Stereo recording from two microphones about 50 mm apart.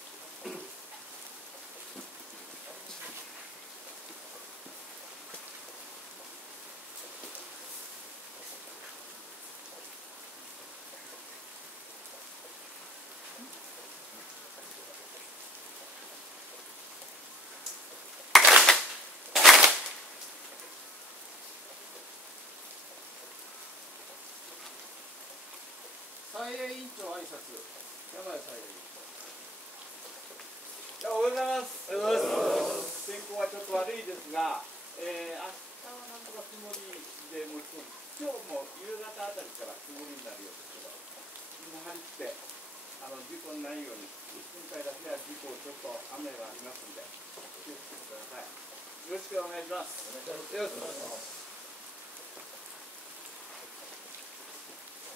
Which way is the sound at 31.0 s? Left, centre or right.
Centre.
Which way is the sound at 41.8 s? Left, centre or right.
Centre.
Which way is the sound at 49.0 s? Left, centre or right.
Centre.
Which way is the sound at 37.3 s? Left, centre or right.
Centre.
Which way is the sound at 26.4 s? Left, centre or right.
Centre.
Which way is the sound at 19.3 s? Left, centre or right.
Centre.